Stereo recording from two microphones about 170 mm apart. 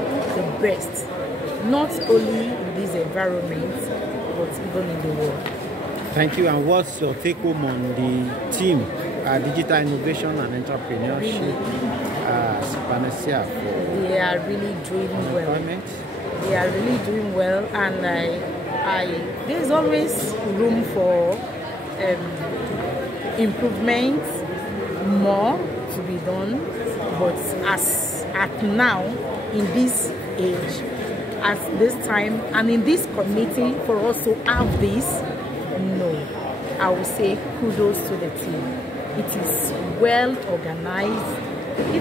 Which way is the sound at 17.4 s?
Centre (ahead or behind).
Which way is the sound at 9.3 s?
60° right (ahead or behind).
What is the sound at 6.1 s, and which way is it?
Speech, 60° right (ahead or behind).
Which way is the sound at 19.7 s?
Centre (ahead or behind).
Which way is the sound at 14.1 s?
Centre (ahead or behind).